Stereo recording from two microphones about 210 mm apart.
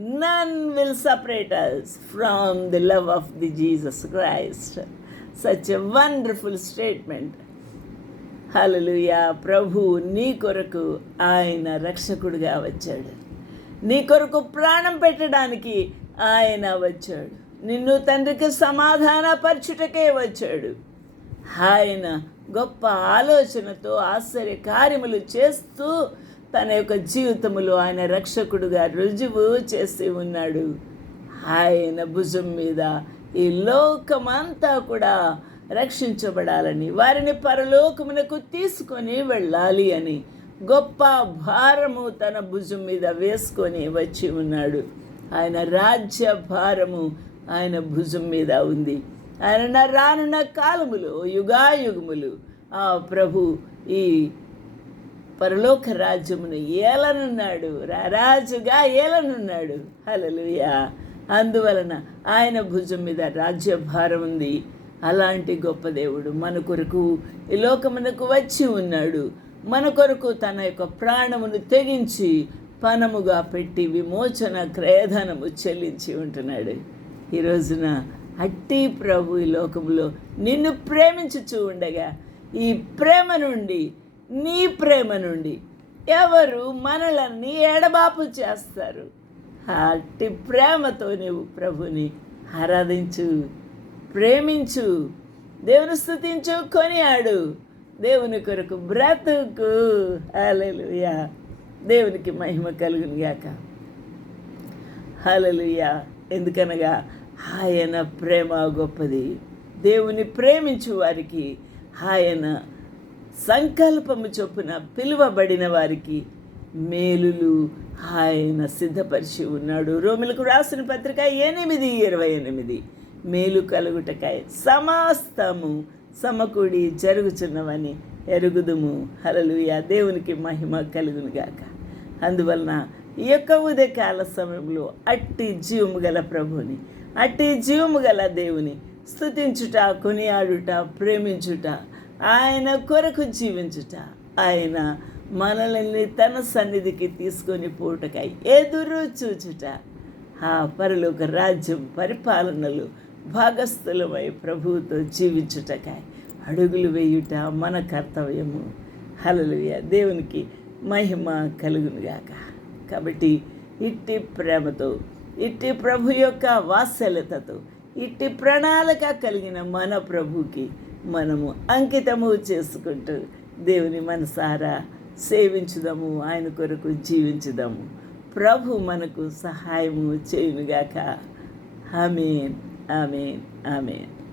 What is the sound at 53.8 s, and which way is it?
Speech, 10° right (ahead or behind).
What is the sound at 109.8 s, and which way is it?
Speech, 15° right (ahead or behind).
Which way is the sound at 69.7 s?
15° right (ahead or behind).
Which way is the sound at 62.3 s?
15° right (ahead or behind).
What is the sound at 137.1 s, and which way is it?
A woman's voice, 15° right (ahead or behind).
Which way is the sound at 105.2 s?
15° right (ahead or behind).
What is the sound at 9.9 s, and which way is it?
Speech, 15° right (ahead or behind).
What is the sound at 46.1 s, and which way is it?
Speech, 15° right (ahead or behind).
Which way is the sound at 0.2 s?
15° right (ahead or behind).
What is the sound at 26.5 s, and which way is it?
A woman's voice, 15° right (ahead or behind).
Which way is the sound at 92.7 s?
15° right (ahead or behind).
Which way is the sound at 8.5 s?
15° right (ahead or behind).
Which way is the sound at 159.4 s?
15° right (ahead or behind).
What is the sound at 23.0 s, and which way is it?
A woman's voice, 15° right (ahead or behind).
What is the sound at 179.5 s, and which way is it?
Speech, 15° right (ahead or behind).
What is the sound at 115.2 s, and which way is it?
A woman's voice, 15° right (ahead or behind).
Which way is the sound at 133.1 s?
15° right (ahead or behind).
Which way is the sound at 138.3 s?
15° right (ahead or behind).